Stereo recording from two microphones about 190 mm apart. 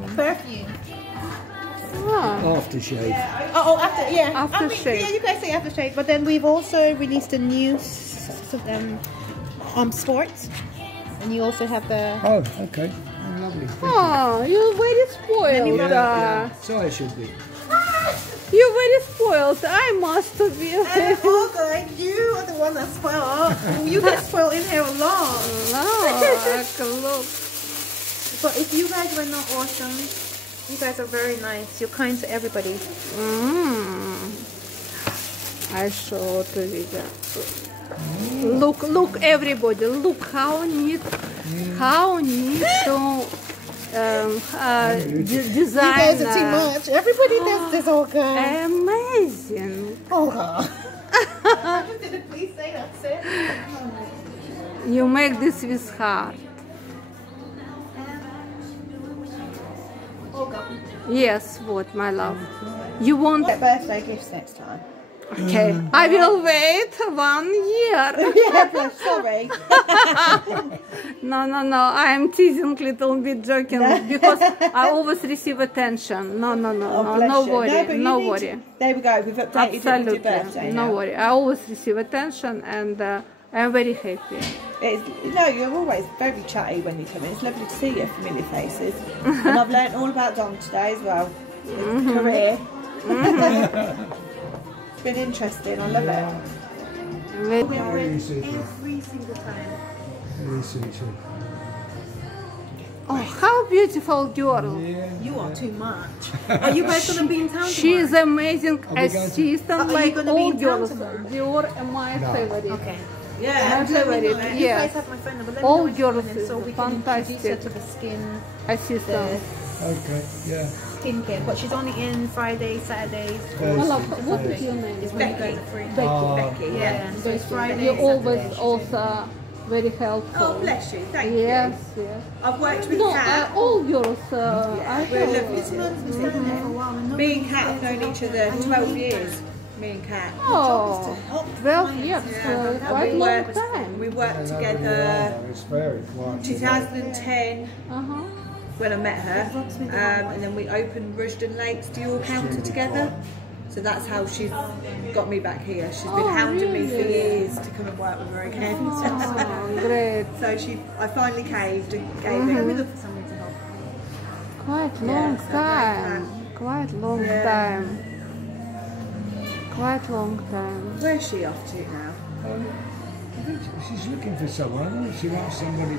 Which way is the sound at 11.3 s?
25° left (ahead or behind).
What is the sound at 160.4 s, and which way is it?
A woman's voice, 65° right (ahead or behind).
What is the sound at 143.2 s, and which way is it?
A woman's voice, 60° right (ahead or behind).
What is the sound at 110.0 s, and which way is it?
A woman's voice, 5° right (ahead or behind).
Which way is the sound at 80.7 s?
5° right (ahead or behind).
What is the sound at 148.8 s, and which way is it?
A woman's voice, 55° right (ahead or behind).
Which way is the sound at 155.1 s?
55° right (ahead or behind).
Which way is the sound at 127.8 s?
20° right (ahead or behind).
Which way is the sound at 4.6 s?
10° right (ahead or behind).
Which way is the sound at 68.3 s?
30° right (ahead or behind).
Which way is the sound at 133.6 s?
25° right (ahead or behind).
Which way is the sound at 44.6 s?
Centre (ahead or behind).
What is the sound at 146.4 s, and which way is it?
A woman's voice, 60° right (ahead or behind).